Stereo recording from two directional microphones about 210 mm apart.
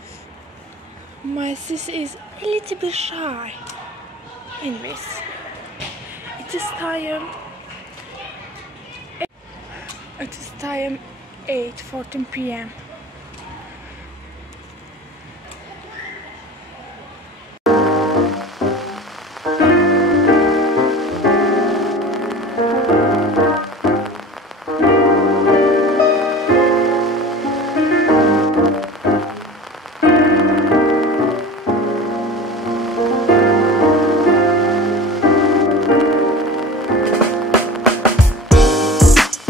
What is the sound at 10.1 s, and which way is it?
A woman's voice, 15° right (ahead or behind).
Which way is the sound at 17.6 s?
Centre (ahead or behind).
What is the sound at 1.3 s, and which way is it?
Speech, 35° right (ahead or behind).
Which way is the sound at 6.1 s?
10° right (ahead or behind).